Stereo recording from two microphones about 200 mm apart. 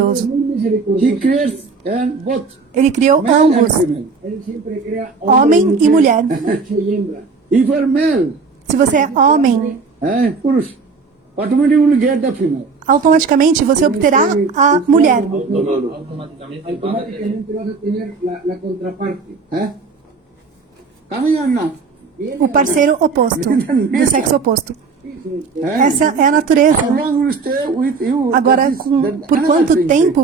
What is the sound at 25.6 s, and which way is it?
Speech, 40° right (ahead or behind).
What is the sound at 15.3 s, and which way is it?
A man's voice, 35° right (ahead or behind).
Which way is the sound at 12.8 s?
40° right (ahead or behind).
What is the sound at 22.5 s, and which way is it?
Speech, 40° right (ahead or behind).